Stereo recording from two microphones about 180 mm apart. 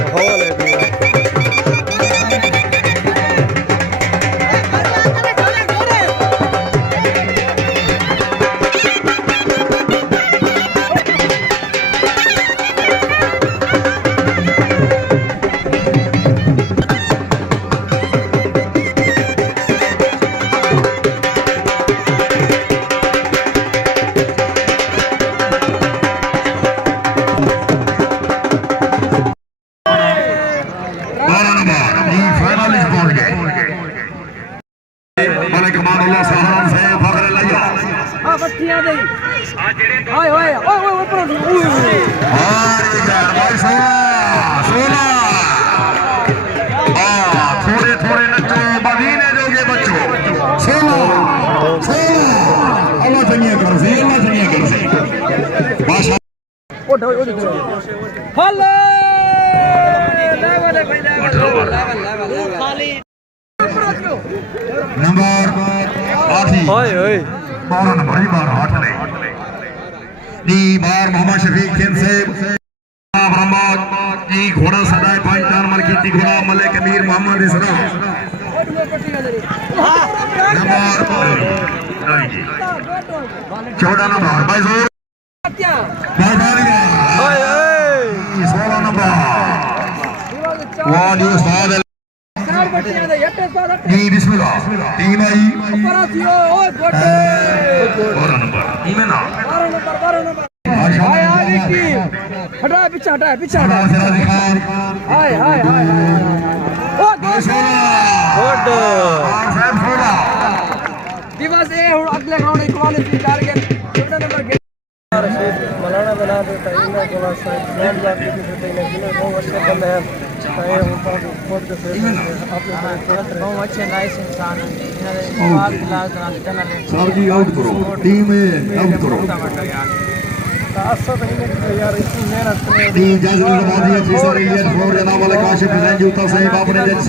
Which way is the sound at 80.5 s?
75° left (ahead or behind).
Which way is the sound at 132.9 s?
50° right (ahead or behind).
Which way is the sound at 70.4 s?
50° left (ahead or behind).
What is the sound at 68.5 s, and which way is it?
Vehicle, 15° left (ahead or behind).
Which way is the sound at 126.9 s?
45° right (ahead or behind).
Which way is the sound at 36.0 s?
65° left (ahead or behind).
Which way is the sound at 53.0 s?
55° left (ahead or behind).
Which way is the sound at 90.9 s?
35° left (ahead or behind).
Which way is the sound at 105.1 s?
45° right (ahead or behind).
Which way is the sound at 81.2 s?
30° left (ahead or behind).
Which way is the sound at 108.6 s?
5° left (ahead or behind).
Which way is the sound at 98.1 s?
60° left (ahead or behind).